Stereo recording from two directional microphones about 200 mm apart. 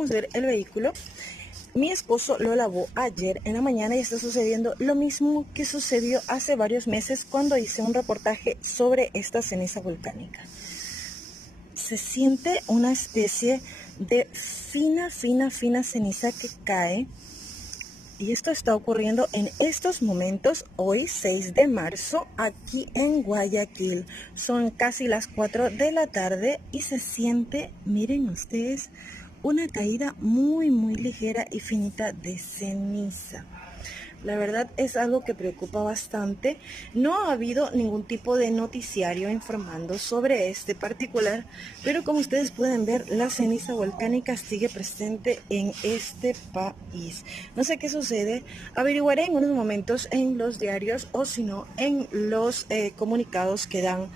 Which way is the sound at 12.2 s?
10° left (ahead or behind).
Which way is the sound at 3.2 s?
20° left (ahead or behind).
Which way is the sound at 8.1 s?
10° right (ahead or behind).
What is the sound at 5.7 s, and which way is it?
Speech, 10° left (ahead or behind).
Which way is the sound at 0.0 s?
10° left (ahead or behind).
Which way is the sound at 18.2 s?
10° left (ahead or behind).